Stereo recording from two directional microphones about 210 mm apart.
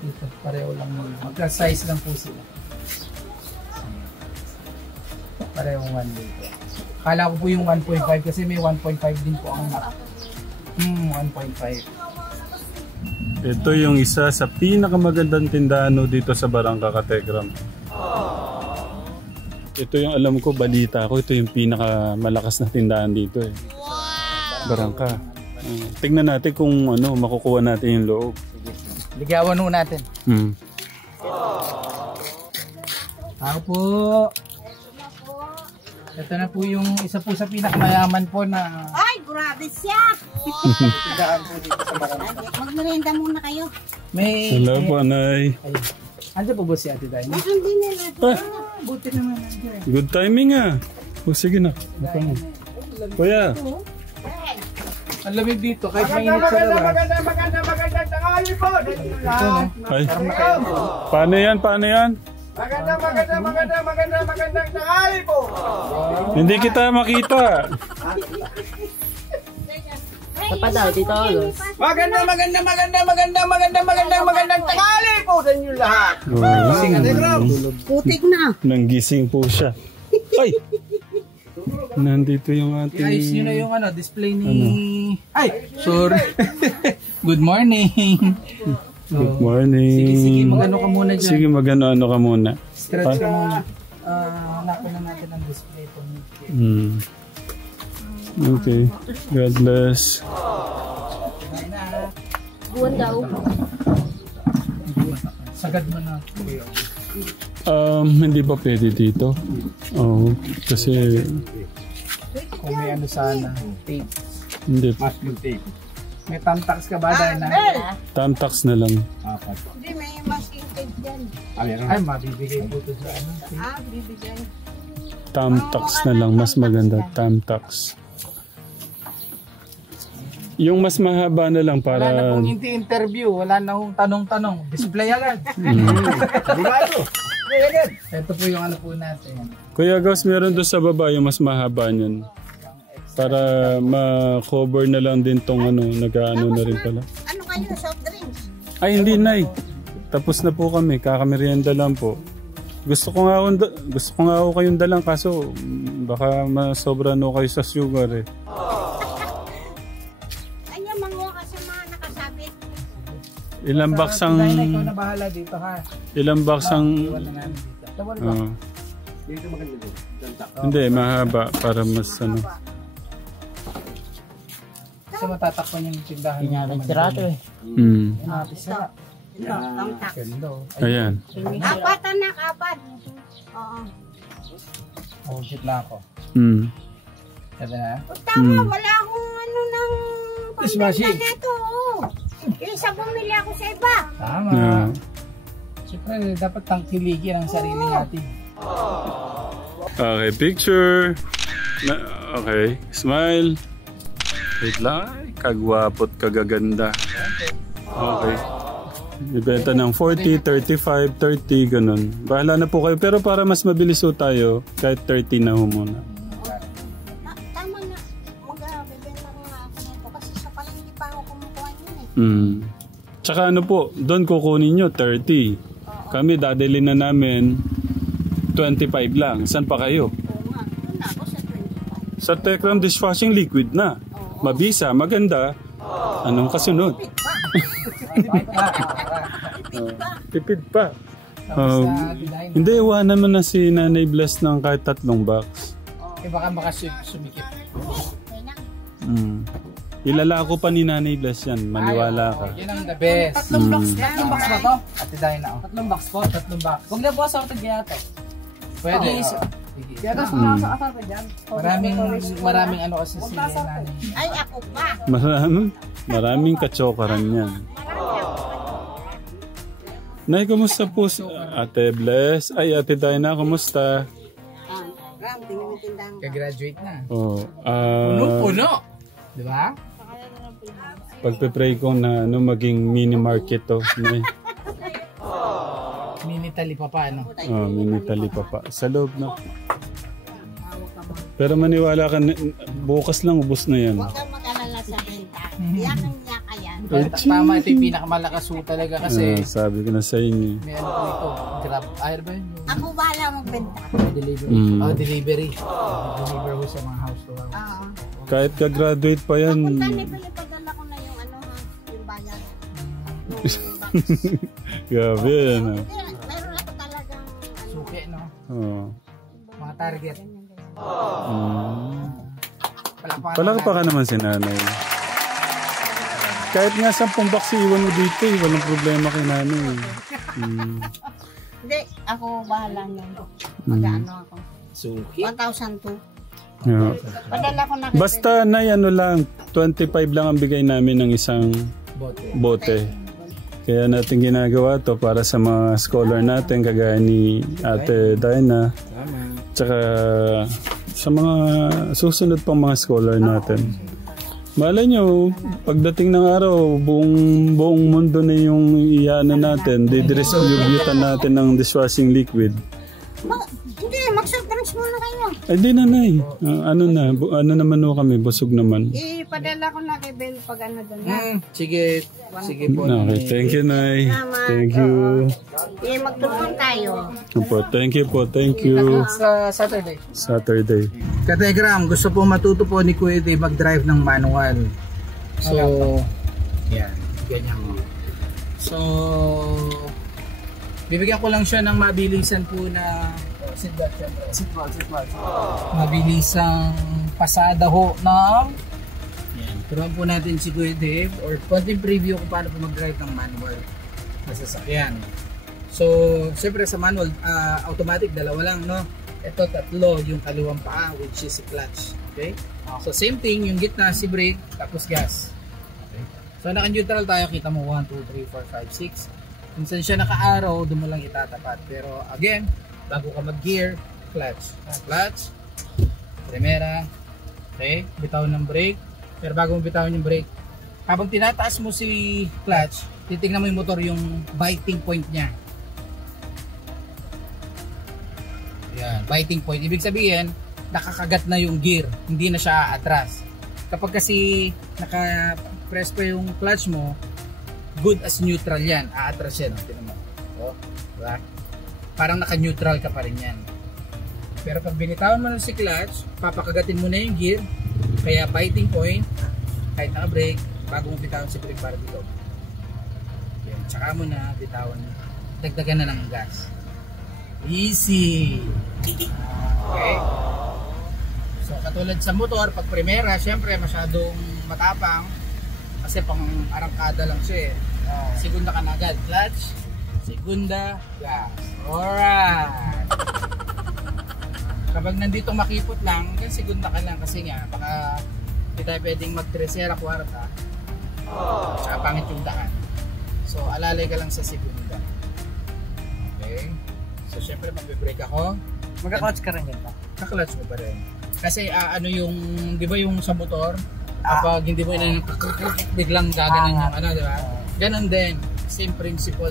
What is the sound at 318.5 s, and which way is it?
Speech, 20° right (ahead or behind).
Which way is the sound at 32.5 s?
50° left (ahead or behind).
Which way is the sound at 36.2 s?
5° left (ahead or behind).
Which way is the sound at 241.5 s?
5° right (ahead or behind).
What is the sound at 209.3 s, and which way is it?
Speech, 15° right (ahead or behind).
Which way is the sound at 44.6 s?
35° right (ahead or behind).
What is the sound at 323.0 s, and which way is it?
Speech, 15° right (ahead or behind).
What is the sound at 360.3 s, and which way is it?
Music, centre (ahead or behind).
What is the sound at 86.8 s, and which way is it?
Speech, 30° right (ahead or behind).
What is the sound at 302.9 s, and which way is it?
Music, 15° left (ahead or behind).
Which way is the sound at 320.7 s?
Centre (ahead or behind).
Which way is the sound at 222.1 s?
20° right (ahead or behind).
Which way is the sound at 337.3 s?
Centre (ahead or behind).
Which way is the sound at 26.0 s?
20° right (ahead or behind).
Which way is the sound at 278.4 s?
50° right (ahead or behind).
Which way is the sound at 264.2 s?
Centre (ahead or behind).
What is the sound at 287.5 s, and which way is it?
Speech, 20° right (ahead or behind).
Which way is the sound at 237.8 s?
15° right (ahead or behind).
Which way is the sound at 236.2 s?
25° right (ahead or behind).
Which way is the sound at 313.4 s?
20° right (ahead or behind).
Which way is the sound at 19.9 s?
35° right (ahead or behind).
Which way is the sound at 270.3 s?
25° right (ahead or behind).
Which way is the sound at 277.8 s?
30° right (ahead or behind).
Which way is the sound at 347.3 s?
15° right (ahead or behind).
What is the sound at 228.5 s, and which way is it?
Speech, 25° right (ahead or behind).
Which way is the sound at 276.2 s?
55° right (ahead or behind).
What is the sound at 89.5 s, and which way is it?
Speech, 10° right (ahead or behind).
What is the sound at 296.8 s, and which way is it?
Speech, 25° right (ahead or behind).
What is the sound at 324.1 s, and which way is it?
Speech, 15° right (ahead or behind).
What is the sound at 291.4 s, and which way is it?
Speech, 35° right (ahead or behind).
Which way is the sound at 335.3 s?
Centre (ahead or behind).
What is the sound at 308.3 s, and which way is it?
Speech, 20° right (ahead or behind).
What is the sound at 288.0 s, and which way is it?
Speech, 10° right (ahead or behind).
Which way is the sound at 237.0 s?
Centre (ahead or behind).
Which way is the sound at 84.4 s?
15° right (ahead or behind).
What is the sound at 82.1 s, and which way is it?
Speech, 5° right (ahead or behind).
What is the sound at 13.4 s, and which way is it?
Speech, 15° right (ahead or behind).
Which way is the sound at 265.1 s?
20° right (ahead or behind).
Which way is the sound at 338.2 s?
15° right (ahead or behind).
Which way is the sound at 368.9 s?
Centre (ahead or behind).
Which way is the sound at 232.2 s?
20° right (ahead or behind).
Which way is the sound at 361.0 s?
20° right (ahead or behind).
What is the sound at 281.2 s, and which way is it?
Speech, 25° right (ahead or behind).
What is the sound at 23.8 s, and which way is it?
Music, centre (ahead or behind).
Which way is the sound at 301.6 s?
20° right (ahead or behind).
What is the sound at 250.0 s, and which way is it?
Speech, 20° right (ahead or behind).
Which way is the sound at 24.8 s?
15° right (ahead or behind).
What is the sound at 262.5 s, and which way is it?
Speech, 25° right (ahead or behind).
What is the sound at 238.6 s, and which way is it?
Speech, centre (ahead or behind).